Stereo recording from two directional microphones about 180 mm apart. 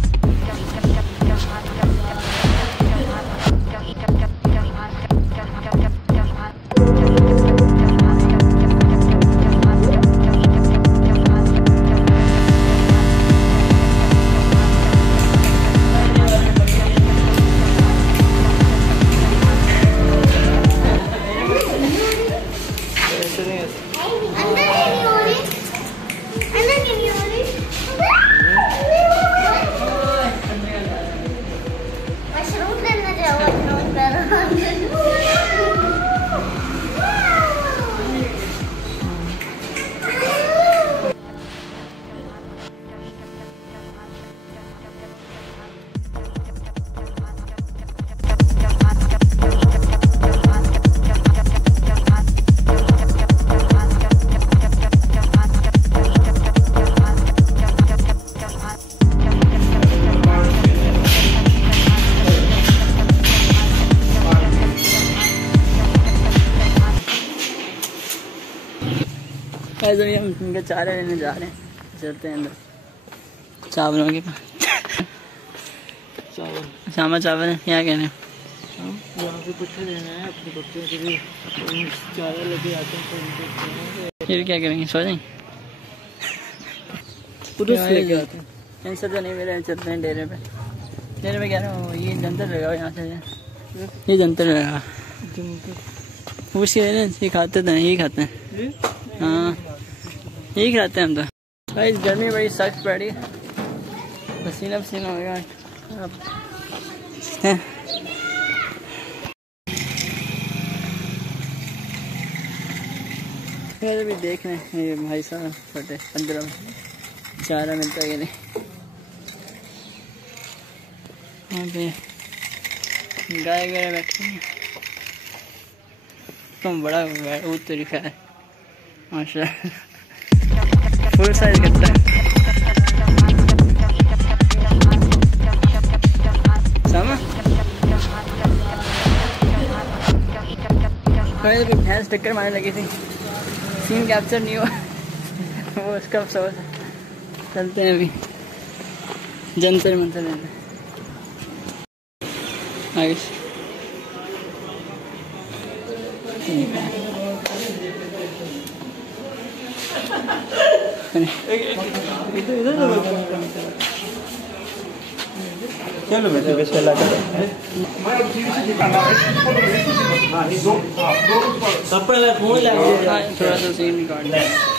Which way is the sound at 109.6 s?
60° left (ahead or behind).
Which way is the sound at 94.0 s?
20° left (ahead or behind).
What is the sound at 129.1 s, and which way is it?
Speech, 10° left (ahead or behind).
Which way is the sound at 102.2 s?
10° left (ahead or behind).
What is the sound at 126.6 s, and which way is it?
Speech, centre (ahead or behind).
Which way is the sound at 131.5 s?
Centre (ahead or behind).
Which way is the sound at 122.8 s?
50° left (ahead or behind).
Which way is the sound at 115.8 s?
Centre (ahead or behind).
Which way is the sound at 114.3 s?
10° left (ahead or behind).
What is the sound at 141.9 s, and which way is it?
Speech, 10° left (ahead or behind).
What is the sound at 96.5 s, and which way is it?
Speech, 30° right (ahead or behind).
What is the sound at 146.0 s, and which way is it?
Speech, 5° left (ahead or behind).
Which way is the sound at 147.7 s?
55° left (ahead or behind).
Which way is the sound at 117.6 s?
15° left (ahead or behind).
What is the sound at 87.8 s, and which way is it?
Speech, 60° left (ahead or behind).